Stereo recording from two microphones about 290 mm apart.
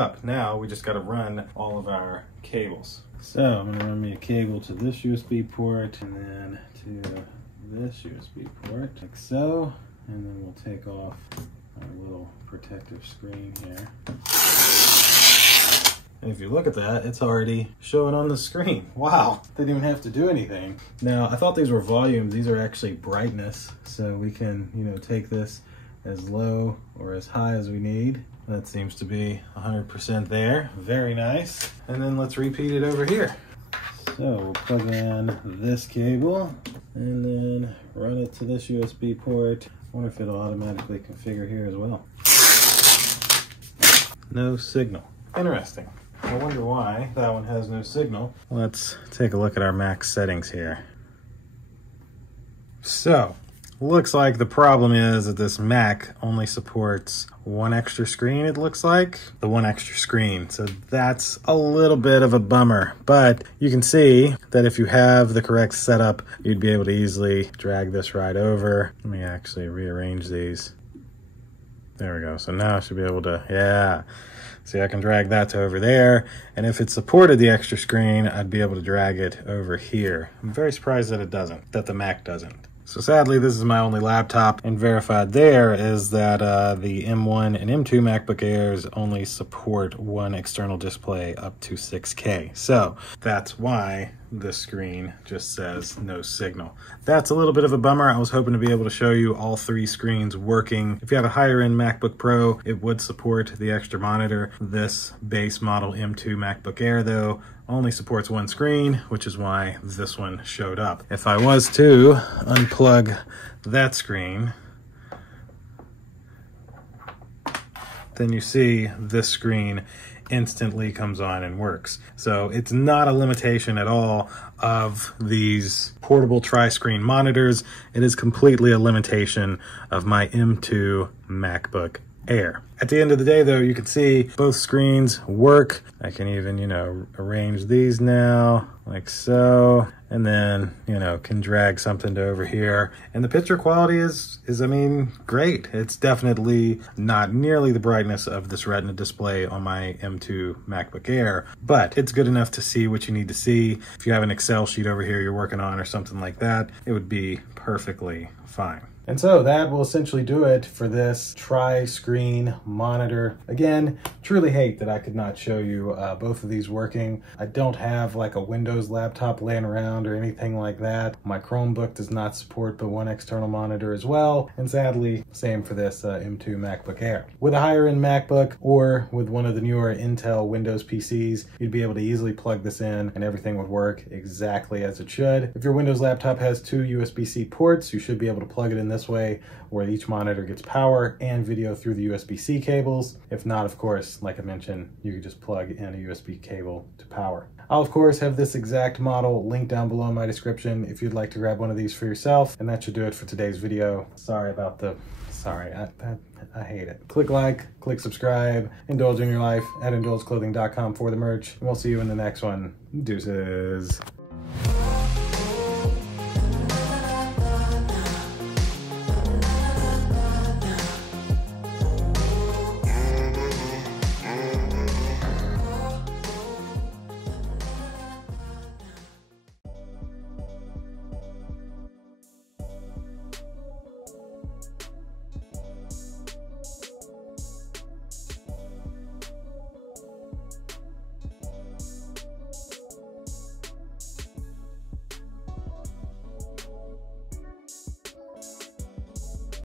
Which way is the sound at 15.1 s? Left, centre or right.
Left.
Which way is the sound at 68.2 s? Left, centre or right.
Centre.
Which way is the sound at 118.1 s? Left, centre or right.
Centre.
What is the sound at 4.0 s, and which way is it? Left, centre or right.
Speech, left.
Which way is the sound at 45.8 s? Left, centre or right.
Centre.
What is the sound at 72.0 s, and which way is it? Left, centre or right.
Speech, centre.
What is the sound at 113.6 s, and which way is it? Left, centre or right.
Speech, centre.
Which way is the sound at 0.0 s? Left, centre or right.
Centre.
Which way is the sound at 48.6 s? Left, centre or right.
Centre.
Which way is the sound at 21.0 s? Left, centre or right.
Left.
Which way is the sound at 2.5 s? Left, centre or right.
Right.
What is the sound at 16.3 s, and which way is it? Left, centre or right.
Speech, left.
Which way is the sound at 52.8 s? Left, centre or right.
Centre.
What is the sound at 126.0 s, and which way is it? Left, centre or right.
Speech, centre.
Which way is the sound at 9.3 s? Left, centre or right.
Left.